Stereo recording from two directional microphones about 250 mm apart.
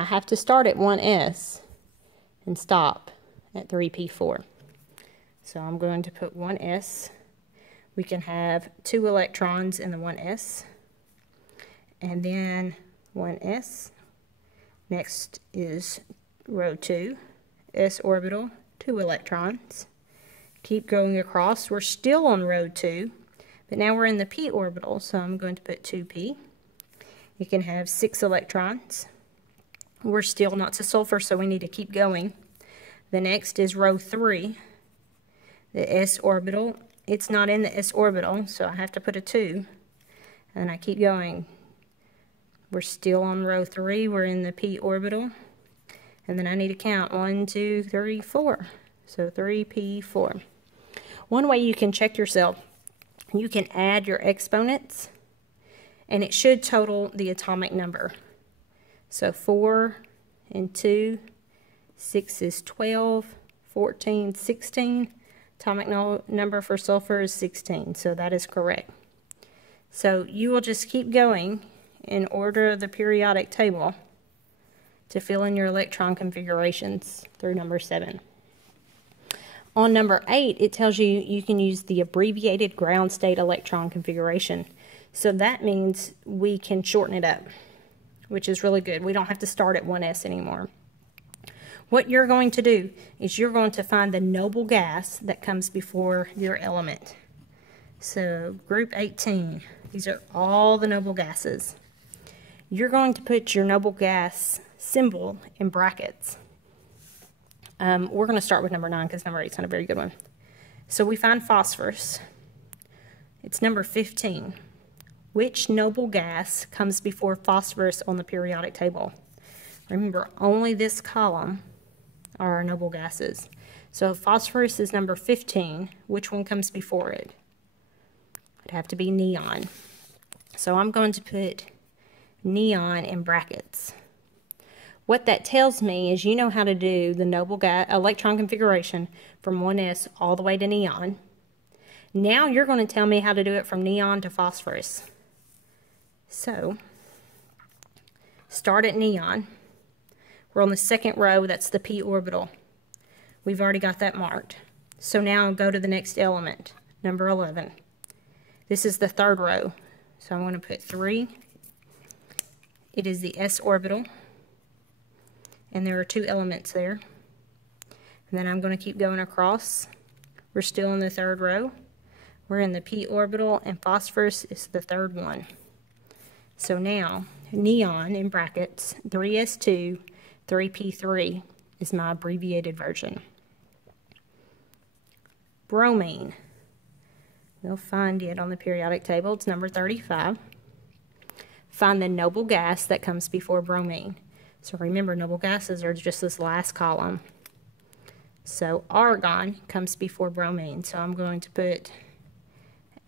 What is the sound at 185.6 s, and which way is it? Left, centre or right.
A woman's voice, right.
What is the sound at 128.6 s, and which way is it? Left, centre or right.
A woman's voice, right.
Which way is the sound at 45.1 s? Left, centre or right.
Right.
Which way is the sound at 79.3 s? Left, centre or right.
Right.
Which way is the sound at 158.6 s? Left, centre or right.
Right.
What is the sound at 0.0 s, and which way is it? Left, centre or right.
A woman's voice, centre.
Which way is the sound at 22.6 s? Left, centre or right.
Right.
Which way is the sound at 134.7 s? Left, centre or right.
Right.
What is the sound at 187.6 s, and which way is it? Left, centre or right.
A woman's voice, right.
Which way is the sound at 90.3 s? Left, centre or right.
Right.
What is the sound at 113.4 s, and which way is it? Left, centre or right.
A woman's voice, right.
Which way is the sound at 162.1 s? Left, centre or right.
Right.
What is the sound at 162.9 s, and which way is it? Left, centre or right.
Speech, right.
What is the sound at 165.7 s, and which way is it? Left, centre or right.
Speech, right.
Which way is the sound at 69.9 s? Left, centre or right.
Right.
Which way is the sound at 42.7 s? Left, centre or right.
Right.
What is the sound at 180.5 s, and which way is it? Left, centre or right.
A woman's voice, right.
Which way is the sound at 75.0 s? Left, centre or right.
Right.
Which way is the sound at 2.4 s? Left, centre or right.
Centre.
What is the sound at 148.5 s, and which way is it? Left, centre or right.
A woman's voice, right.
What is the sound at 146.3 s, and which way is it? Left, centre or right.
A woman's voice, right.